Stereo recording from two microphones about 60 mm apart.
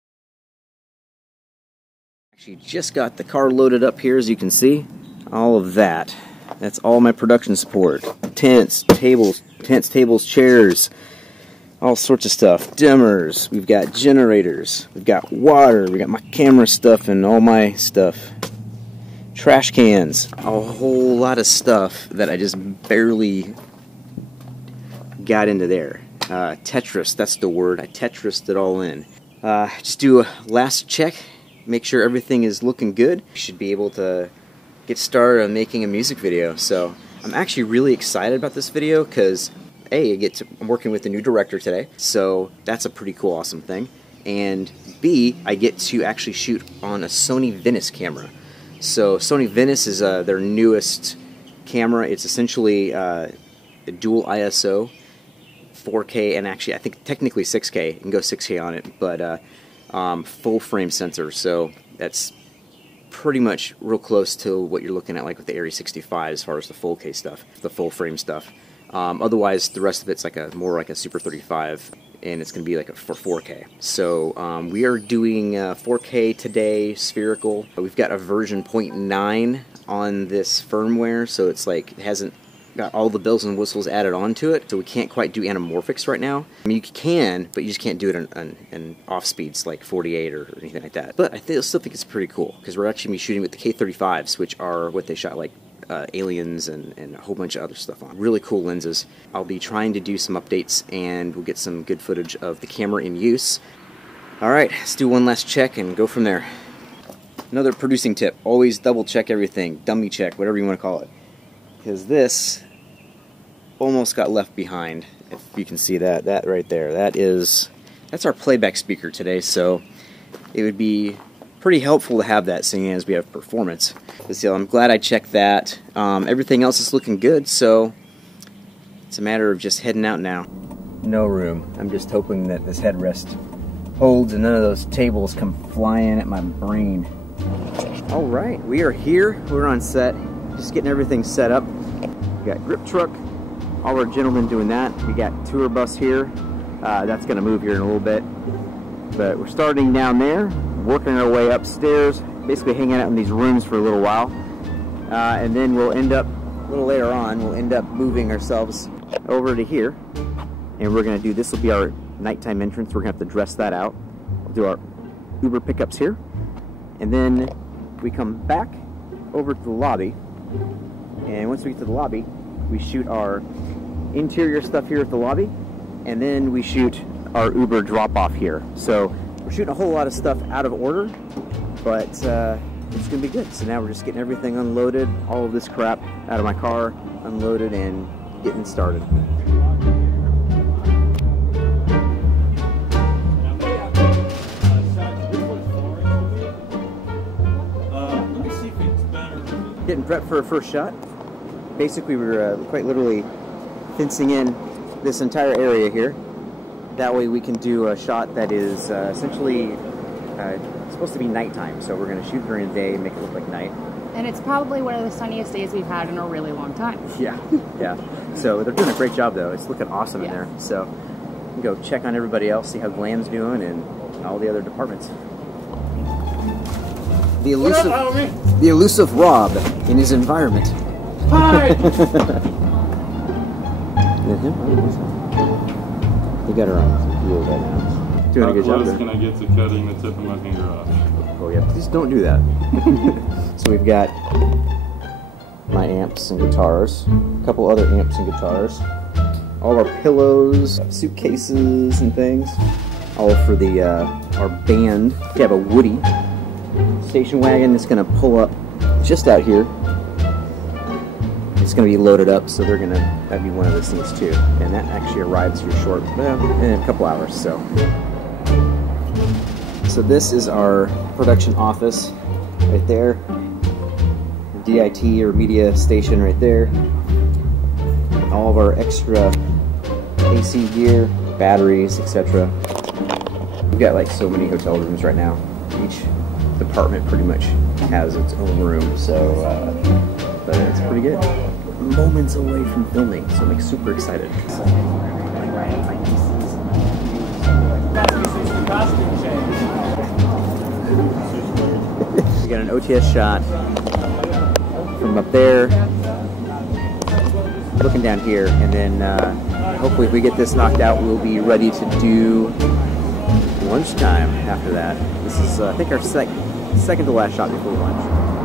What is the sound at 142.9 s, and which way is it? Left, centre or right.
Speech, centre.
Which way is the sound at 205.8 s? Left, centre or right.
Right.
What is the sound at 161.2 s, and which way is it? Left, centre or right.
Speech, centre.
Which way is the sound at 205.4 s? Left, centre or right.
Right.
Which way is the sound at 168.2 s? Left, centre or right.
Centre.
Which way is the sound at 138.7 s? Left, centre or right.
Centre.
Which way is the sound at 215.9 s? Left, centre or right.
Right.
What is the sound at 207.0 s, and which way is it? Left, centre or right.
Speech, centre.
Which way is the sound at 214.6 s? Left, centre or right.
Centre.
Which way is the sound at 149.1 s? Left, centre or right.
Centre.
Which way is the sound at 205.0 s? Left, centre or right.
Centre.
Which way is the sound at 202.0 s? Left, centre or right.
Right.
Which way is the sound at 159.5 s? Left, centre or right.
Centre.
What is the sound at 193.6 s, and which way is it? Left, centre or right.
Music, centre.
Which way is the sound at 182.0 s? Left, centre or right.
Centre.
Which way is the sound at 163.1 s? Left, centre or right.
Centre.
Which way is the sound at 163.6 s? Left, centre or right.
Centre.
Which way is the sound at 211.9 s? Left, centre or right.
Centre.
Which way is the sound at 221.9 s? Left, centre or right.
Centre.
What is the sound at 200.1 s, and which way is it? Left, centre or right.
Speech, centre.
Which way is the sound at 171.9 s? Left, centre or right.
Centre.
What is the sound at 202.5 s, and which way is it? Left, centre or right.
Speech, centre.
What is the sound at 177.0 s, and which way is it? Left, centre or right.
Speech, centre.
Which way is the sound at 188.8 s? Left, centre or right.
Right.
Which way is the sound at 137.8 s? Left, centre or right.
Centre.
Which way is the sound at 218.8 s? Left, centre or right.
Centre.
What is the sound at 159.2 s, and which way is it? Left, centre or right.
Speech, centre.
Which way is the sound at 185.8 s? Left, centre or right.
Centre.